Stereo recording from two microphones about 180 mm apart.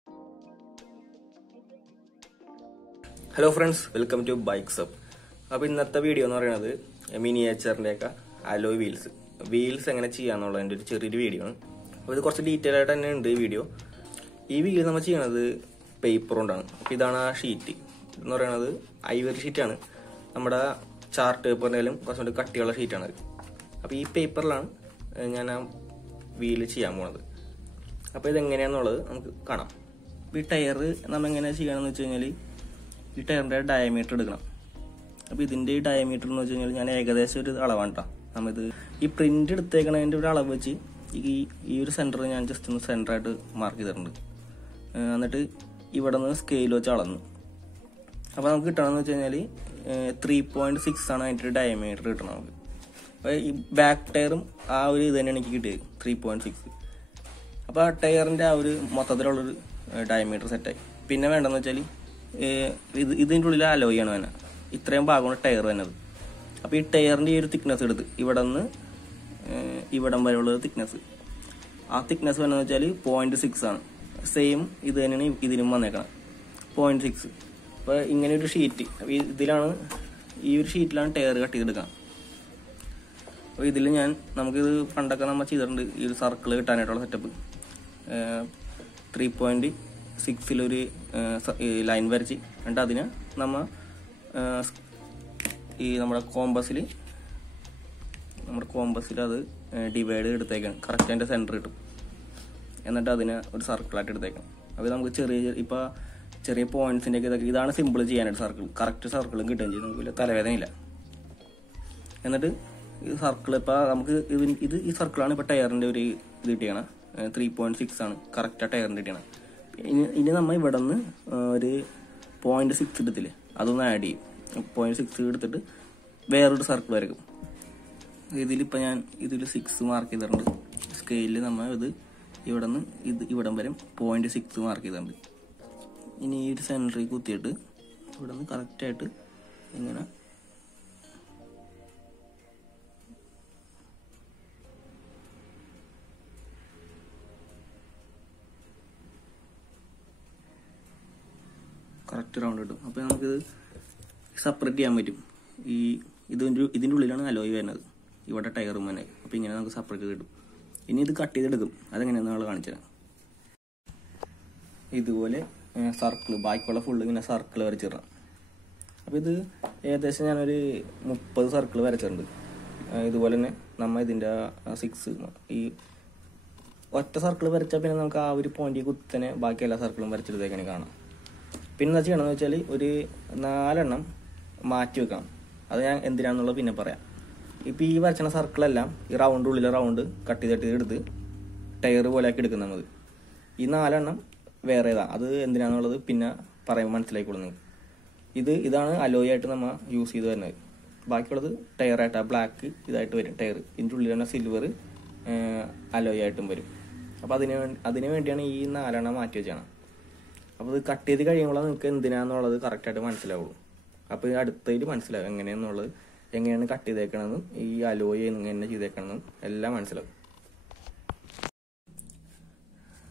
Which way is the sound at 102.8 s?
5° left (ahead or behind).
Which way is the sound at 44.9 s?
Centre (ahead or behind).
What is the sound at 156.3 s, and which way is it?
Speech, centre (ahead or behind).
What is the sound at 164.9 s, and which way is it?
Speech, 5° right (ahead or behind).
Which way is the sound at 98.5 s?
10° left (ahead or behind).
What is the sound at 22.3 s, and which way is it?
Speech, centre (ahead or behind).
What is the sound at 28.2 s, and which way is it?
Speech, 5° right (ahead or behind).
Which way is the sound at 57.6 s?
Centre (ahead or behind).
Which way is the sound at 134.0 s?
5° right (ahead or behind).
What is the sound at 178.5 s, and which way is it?
A man's voice, centre (ahead or behind).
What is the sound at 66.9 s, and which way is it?
A man's voice, 5° left (ahead or behind).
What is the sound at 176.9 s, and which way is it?
Speech, centre (ahead or behind).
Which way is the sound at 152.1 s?
Centre (ahead or behind).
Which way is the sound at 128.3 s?
5° right (ahead or behind).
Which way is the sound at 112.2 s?
5° left (ahead or behind).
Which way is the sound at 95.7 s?
Centre (ahead or behind).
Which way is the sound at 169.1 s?
5° right (ahead or behind).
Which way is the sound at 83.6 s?
5° left (ahead or behind).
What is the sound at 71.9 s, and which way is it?
A man's voice, 10° left (ahead or behind).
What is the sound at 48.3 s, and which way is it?
A man's voice, centre (ahead or behind).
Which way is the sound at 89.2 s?
10° left (ahead or behind).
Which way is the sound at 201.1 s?
Centre (ahead or behind).